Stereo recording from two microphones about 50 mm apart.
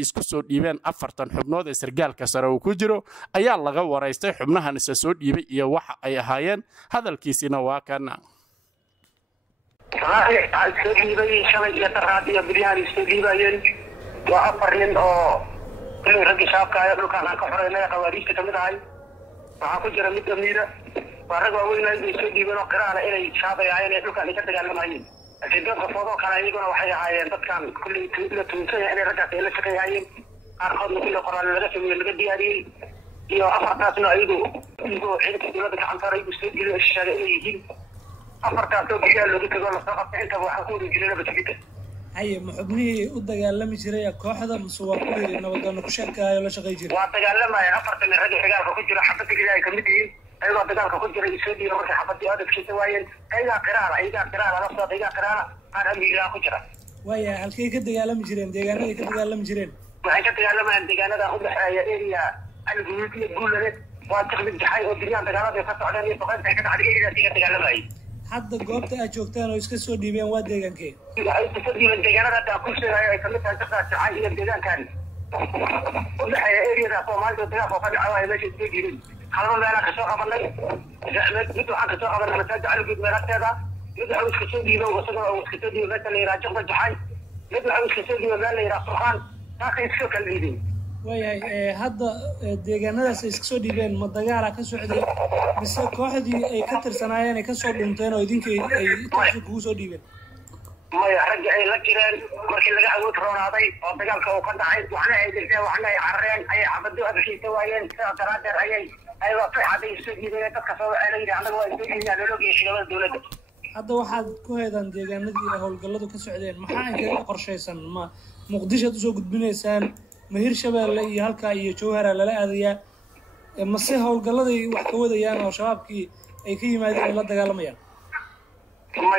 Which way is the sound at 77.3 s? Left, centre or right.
Centre.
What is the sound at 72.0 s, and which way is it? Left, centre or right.
Speech, centre.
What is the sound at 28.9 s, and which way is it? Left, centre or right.
Speech, centre.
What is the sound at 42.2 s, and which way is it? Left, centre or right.
Speech, centre.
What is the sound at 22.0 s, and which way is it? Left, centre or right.
Speech, centre.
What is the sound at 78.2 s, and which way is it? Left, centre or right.
Speech, centre.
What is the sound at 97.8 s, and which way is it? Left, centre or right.
Speech, centre.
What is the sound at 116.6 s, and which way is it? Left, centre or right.
Speech, right.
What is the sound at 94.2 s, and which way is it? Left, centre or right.
Speech, centre.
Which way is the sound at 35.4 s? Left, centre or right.
Centre.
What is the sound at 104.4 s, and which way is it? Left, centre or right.
Speech, centre.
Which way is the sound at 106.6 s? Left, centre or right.
Centre.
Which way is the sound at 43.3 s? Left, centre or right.
Centre.